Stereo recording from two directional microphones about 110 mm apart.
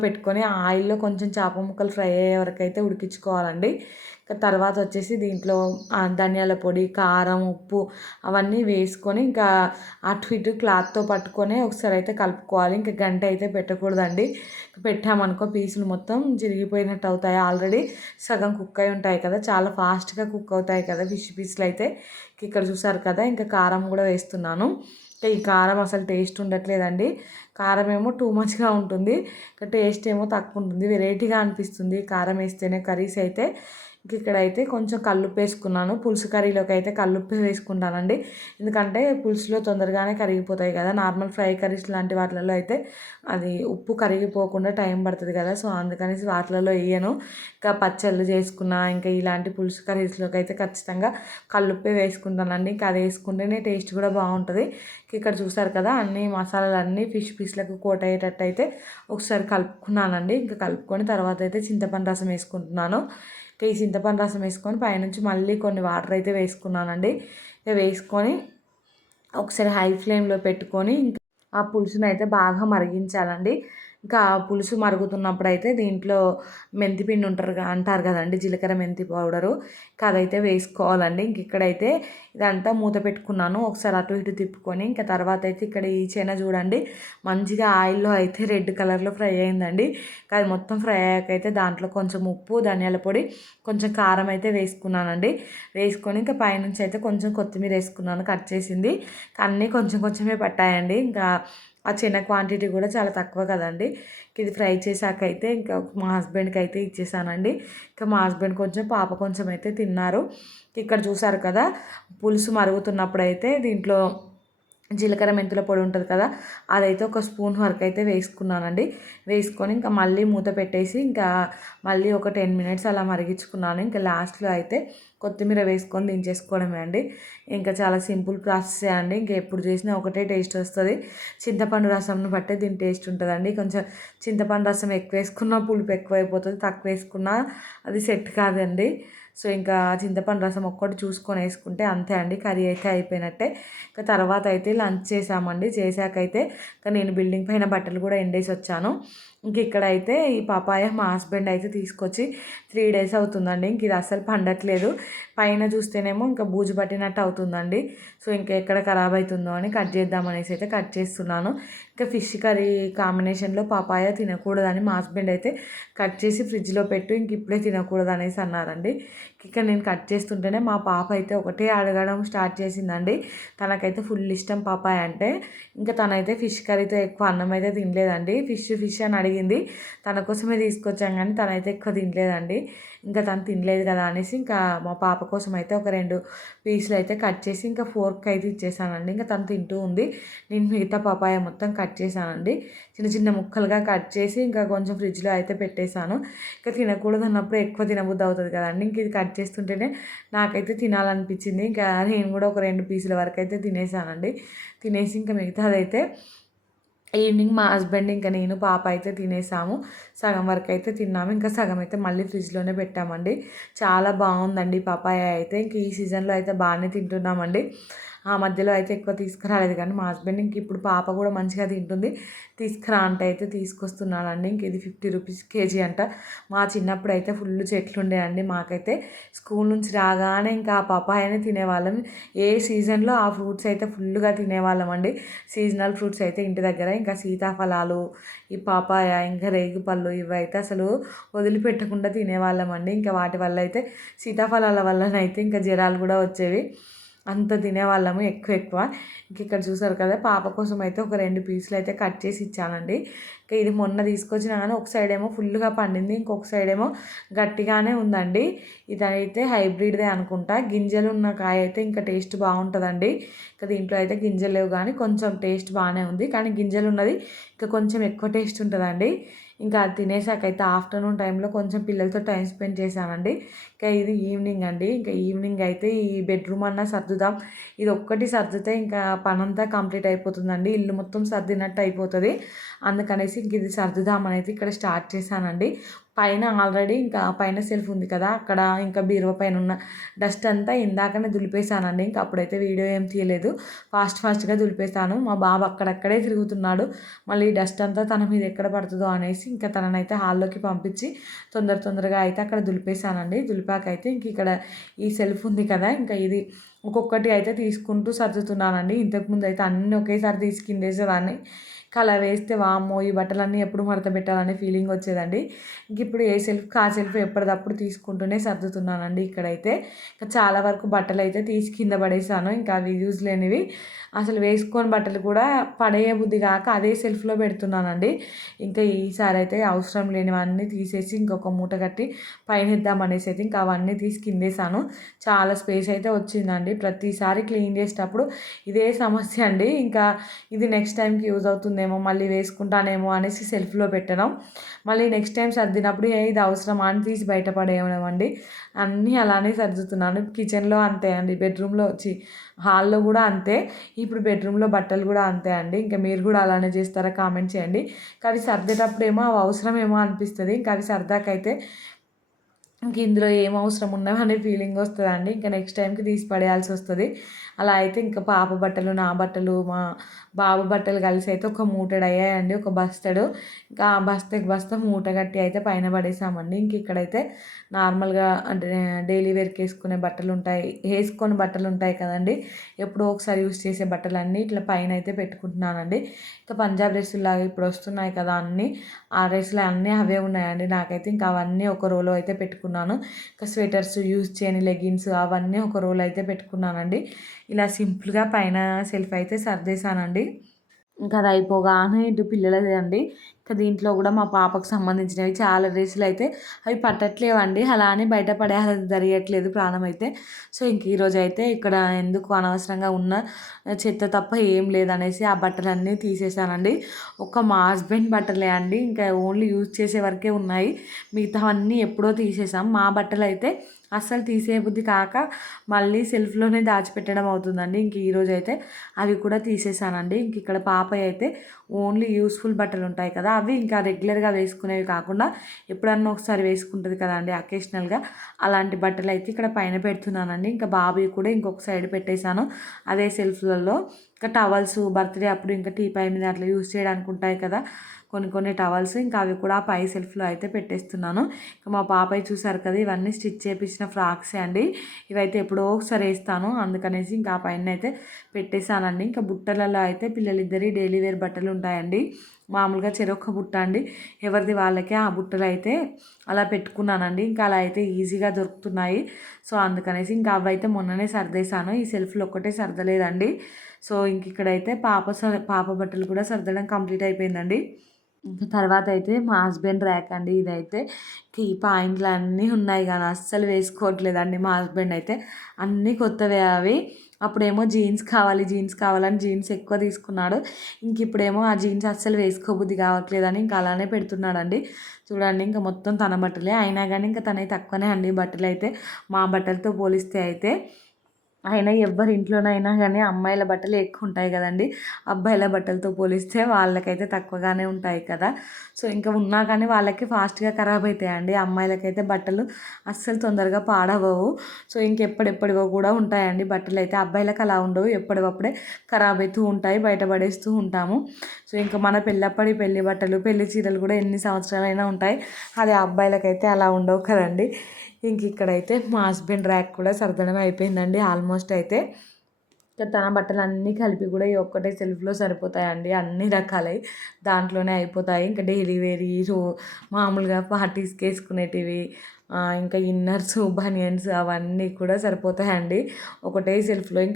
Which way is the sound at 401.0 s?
40° left (ahead or behind).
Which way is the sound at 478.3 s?
35° left (ahead or behind).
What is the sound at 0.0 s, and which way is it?
A woman's voice, 30° left (ahead or behind).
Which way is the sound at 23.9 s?
25° left (ahead or behind).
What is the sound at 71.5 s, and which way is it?
A woman's voice, 25° left (ahead or behind).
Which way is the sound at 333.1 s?
30° left (ahead or behind).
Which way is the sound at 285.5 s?
30° left (ahead or behind).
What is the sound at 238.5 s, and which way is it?
A woman's voice, 25° left (ahead or behind).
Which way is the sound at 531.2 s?
30° left (ahead or behind).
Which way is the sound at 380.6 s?
35° left (ahead or behind).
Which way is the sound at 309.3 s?
30° left (ahead or behind).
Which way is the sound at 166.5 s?
25° left (ahead or behind).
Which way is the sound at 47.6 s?
25° left (ahead or behind).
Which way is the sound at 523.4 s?
20° left (ahead or behind).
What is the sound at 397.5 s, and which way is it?
A woman's voice, 10° left (ahead or behind).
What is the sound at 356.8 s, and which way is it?
A woman's voice, 40° left (ahead or behind).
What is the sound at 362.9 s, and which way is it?
A woman's voice, 35° left (ahead or behind).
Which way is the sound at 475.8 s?
20° left (ahead or behind).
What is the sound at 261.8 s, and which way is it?
A woman's voice, 30° left (ahead or behind).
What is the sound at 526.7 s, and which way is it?
A woman's voice, 20° left (ahead or behind).